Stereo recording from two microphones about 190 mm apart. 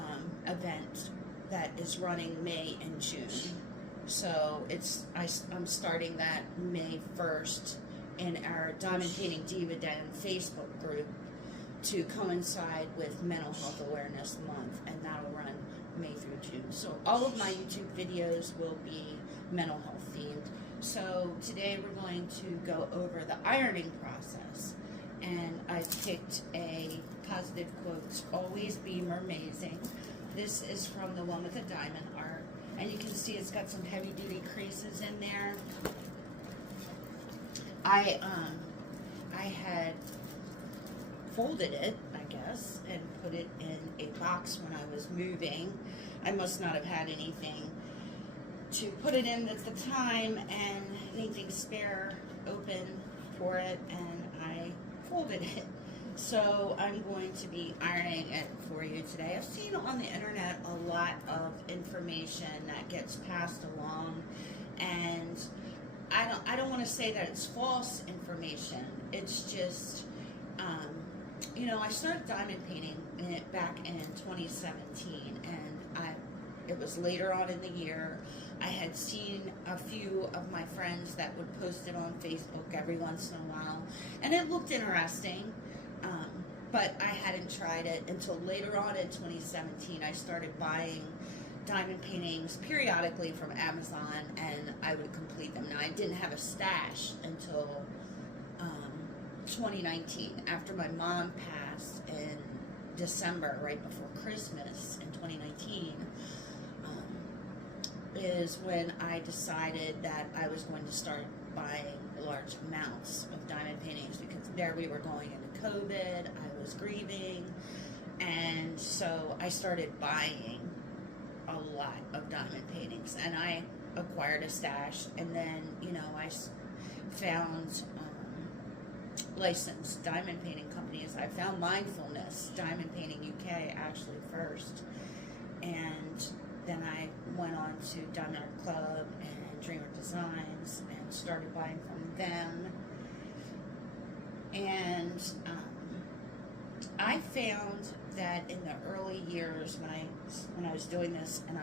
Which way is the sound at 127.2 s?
40° left (ahead or behind).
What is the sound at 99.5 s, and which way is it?
A woman's voice, 45° left (ahead or behind).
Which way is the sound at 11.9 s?
45° left (ahead or behind).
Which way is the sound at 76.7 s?
40° left (ahead or behind).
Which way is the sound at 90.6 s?
45° left (ahead or behind).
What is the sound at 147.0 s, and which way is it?
A woman's voice, 40° left (ahead or behind).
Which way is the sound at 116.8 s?
45° left (ahead or behind).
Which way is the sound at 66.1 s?
45° left (ahead or behind).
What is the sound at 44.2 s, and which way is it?
A woman's voice, 45° left (ahead or behind).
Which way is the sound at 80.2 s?
40° left (ahead or behind).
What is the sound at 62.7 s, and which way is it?
Speech, 45° left (ahead or behind).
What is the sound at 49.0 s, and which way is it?
Speech, 40° left (ahead or behind).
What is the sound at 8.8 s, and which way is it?
A woman's voice, 45° left (ahead or behind).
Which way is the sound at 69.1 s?
45° left (ahead or behind).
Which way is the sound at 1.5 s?
40° left (ahead or behind).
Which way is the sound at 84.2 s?
40° left (ahead or behind).